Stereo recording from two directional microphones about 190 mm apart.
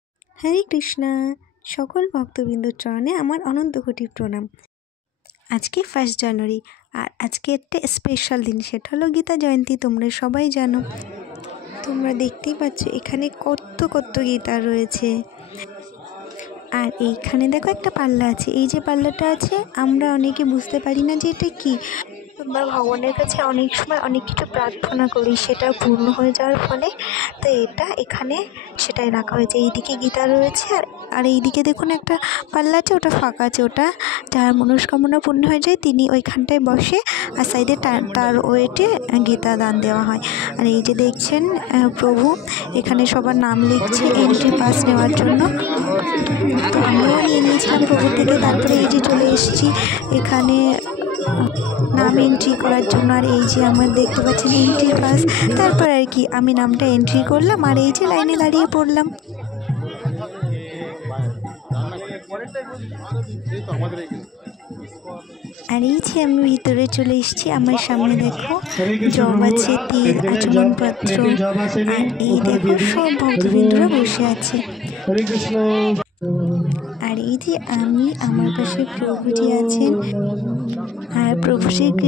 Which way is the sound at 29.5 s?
65° left (ahead or behind).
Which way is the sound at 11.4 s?
45° left (ahead or behind).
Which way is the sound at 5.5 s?
55° left (ahead or behind).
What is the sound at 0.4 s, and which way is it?
A woman's voice, 45° left (ahead or behind).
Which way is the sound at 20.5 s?
45° left (ahead or behind).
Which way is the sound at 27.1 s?
65° left (ahead or behind).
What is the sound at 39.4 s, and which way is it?
A woman's voice, 65° left (ahead or behind).